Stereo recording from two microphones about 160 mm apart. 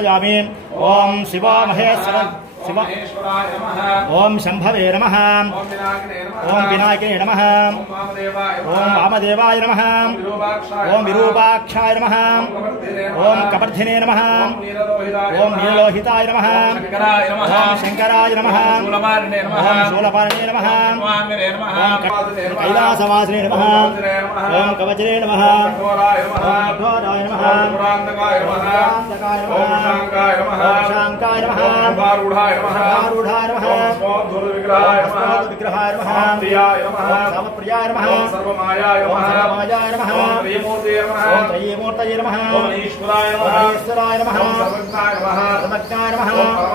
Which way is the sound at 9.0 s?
85° right.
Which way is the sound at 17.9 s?
85° right.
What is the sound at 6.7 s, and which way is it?
Speech, 90° right.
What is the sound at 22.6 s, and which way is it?
A man's voice, 55° right (ahead or behind).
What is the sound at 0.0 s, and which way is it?
Mantra, 75° right (ahead or behind).